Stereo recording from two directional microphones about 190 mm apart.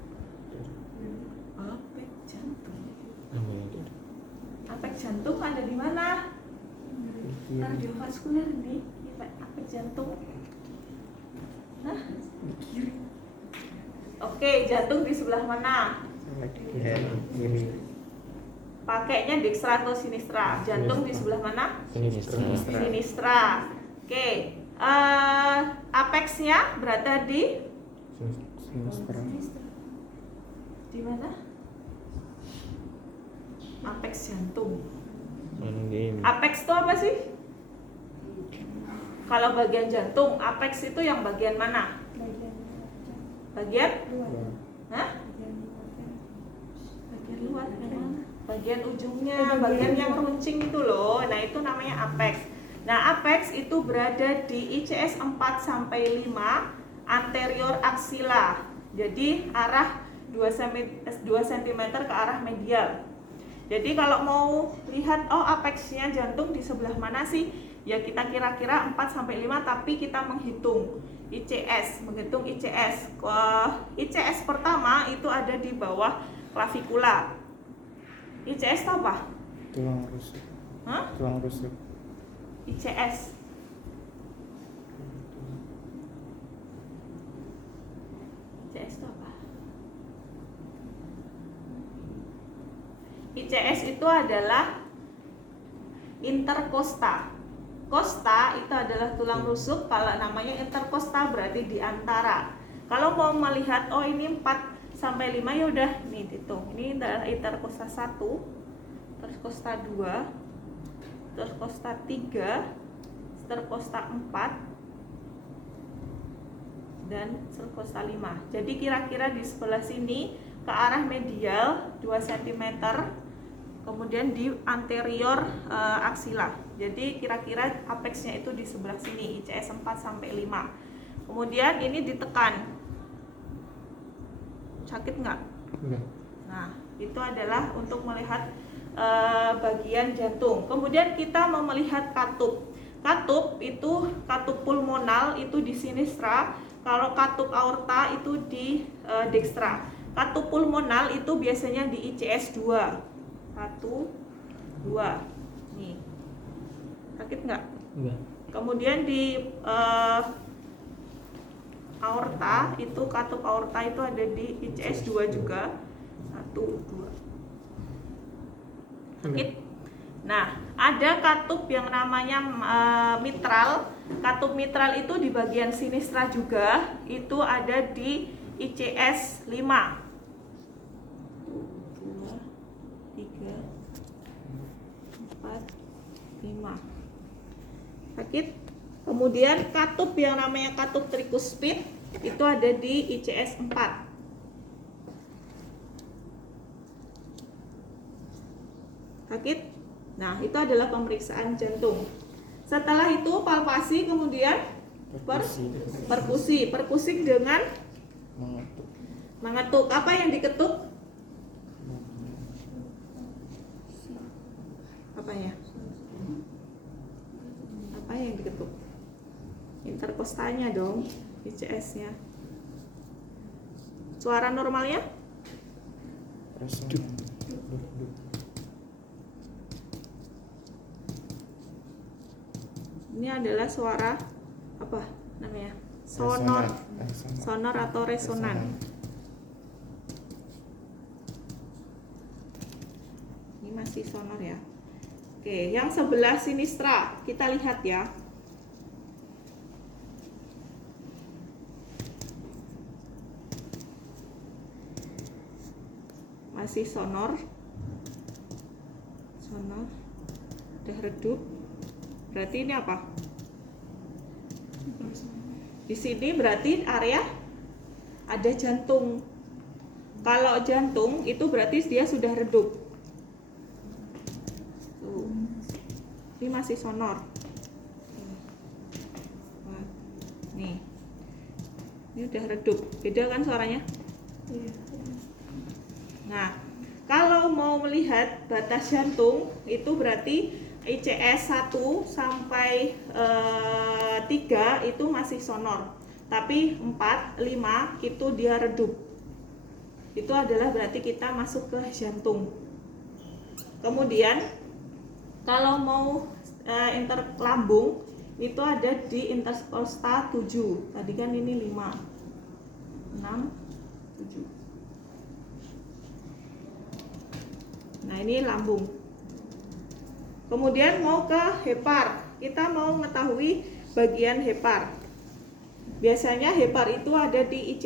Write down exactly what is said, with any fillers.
Apek jantung. Apek jantung ada di mana? Kardiovaskuler nih, apek jantung. Hah? Kiri. Oke, jantung di sebelah mana? Ini. Pakainya dekstra atau sinistra? Jantung di sebelah mana? Sinistra. Sinistra. Oke. Uh, apexnya berada di sinistra. Di mana? Apex jantung. Apex itu apa sih? Kalau bagian jantung, apex itu yang bagian mana? Bagian? Hah? Bagian luar mana? Bagian ujungnya, bagian yang runcing itu loh. Nah, itu namanya apex. Nah, apex itu berada di I C S empat sampai lima anterior axilla. Jadi arah dua sentimeter ke arah medial. Jadi kalau mau lihat oh apexnya jantung di sebelah mana sih? Ya kita kira-kira empat sampai lima, tapi kita menghitung I C S, menghitung I C S. I C S pertama itu ada di bawah klavikula. I C S itu apa? Tulang rusuk. Hah? Tulang rusuk. I C S. I C S itu apa? I C S itu adalah interkosta. Kosta itu adalah tulang rusuk. Kalau namanya interkosta berarti di antara. Kalau mau melihat oh ini empat sampai lima ya udah nih hitung. Ini adalah interkosta satu, interkosta dua, interkosta tiga, interkosta empat, dan interkosta lima. Jadi kira-kira di sebelah sini ke arah medial dua sentimeter, kemudian di anterior uh, axilla. Jadi kira-kira apexnya itu di sebelah sini, I C S empat sampai lima. Kemudian ini ditekan. Sakit nggak? Enggak. Nah, itu adalah untuk melihat uh, bagian jantung. Kemudian kita mau melihat katup. Katup itu katup pulmonal itu di sinistra, kalau katup aorta itu di uh, dekstra. Katup pulmonal itu biasanya di I C S dua. satu, dua. Nih. Sakit nggak? Enggak. Kemudian di uh, aorta itu katup aorta itu ada di I C S dua juga. satu, dua. Sakit? Nah, ada katup yang namanya uh, mitral. Katup mitral itu di bagian sinistra juga. Itu ada di I C S lima. dua, tiga, empat, lima. Sakit. Kemudian katup yang namanya katup trikuspid itu ada di I C S empat. Sakit. Nah, itu adalah pemeriksaan jantung. Setelah itu palpasi, kemudian per perkusi. Perkusi dengan mengetuk. Mengetuk. Apa yang diketuk? Apanya? Apa yang diketuk? Interkostalnya dong, I C S-nya. Suara normalnya? Ini adalah suara apa namanya? Sonor, sonor atau resonan. Ini masih sonor ya. Oke, yang sebelah sinistra kita lihat ya. Masih sonor, sonor, udah redup. Berarti ini apa? Di sini berarti area ada jantung. Kalau jantung itu berarti dia sudah redup. Tuh. Ini masih sonor. Nih, ini udah redup. Beda kan suaranya? Nah, kalau mau melihat batas jantung itu berarti I C S satu sampai eh, tiga itu masih sonor, tapi empat, lima itu dia redup. Itu adalah berarti kita masuk ke jantung. Kemudian kalau mau eh, interlambung itu ada di interkostal tujuh. Tadi kan ini lima, enam, tujuh. Nah, ini lambung. Kemudian mau ke hepar, kita mau mengetahui bagian hepar. Biasanya hepar itu ada di I C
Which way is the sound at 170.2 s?
Centre (ahead or behind).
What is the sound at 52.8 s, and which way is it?
A woman's voice, 10° left (ahead or behind).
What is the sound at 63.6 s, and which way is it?
A woman's voice, 5° left (ahead or behind).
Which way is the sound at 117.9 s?
5° left (ahead or behind).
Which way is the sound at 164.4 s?
Centre (ahead or behind).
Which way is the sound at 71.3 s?
10° left (ahead or behind).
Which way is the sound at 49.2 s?
10° left (ahead or behind).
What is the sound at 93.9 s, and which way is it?
A woman's voice, 15° left (ahead or behind).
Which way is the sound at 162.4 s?
Centre (ahead or behind).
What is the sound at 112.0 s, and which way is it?
A woman's voice, 5° left (ahead or behind).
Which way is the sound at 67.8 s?
5° left (ahead or behind).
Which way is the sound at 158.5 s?
5° right (ahead or behind).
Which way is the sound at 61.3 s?
10° left (ahead or behind).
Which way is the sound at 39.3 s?
10° left (ahead or behind).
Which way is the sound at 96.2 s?
15° left (ahead or behind).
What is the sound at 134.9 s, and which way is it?
A woman's voice, 5° left (ahead or behind).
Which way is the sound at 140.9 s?
5° right (ahead or behind).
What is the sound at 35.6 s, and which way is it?
Speech, 35° right (ahead or behind).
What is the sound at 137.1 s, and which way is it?
A woman's voice, 10° left (ahead or behind).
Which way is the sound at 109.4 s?
5° left (ahead or behind).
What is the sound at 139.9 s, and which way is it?
A woman's voice, 5° right (ahead or behind).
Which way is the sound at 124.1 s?
5° left (ahead or behind).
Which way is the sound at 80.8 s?
15° left (ahead or behind).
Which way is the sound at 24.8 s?
Centre (ahead or behind).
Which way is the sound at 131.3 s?
10° left (ahead or behind).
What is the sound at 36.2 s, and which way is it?
A woman's voice, 10° left (ahead or behind).